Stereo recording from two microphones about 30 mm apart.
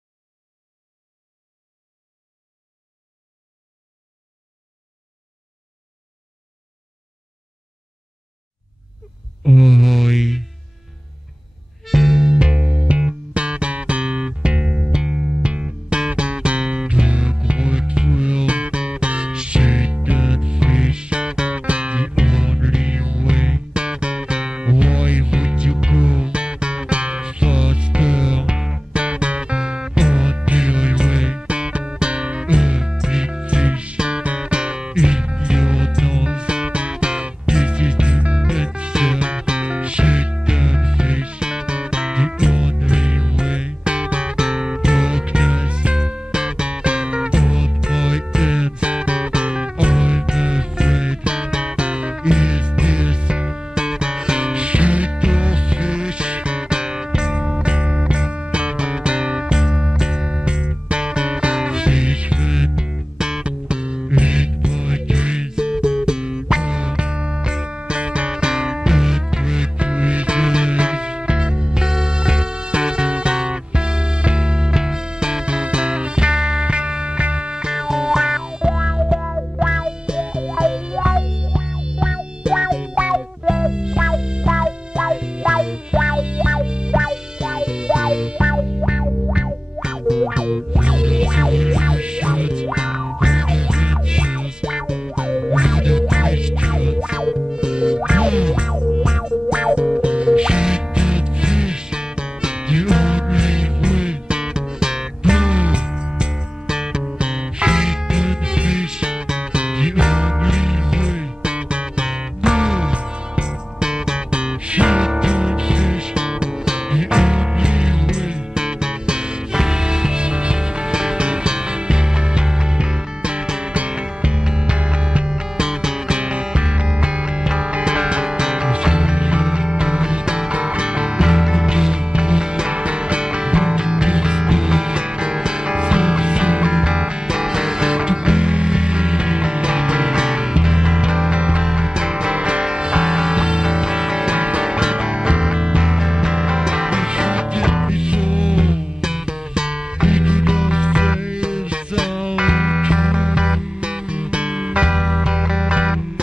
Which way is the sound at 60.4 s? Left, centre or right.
Right.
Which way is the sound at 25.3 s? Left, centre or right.
Right.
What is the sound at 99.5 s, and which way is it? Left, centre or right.
Music, right.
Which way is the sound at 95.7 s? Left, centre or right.
Right.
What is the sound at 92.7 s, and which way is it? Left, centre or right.
Music, right.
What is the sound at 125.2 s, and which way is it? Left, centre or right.
Music, right.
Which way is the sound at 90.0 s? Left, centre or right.
Right.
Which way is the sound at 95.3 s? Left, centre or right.
Right.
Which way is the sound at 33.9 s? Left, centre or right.
Right.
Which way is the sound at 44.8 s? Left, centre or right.
Right.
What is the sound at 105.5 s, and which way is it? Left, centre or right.
Music, right.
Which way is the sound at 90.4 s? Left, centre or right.
Right.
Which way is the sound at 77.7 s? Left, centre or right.
Centre.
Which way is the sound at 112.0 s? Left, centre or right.
Right.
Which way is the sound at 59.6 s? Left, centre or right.
Right.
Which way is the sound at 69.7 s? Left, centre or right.
Right.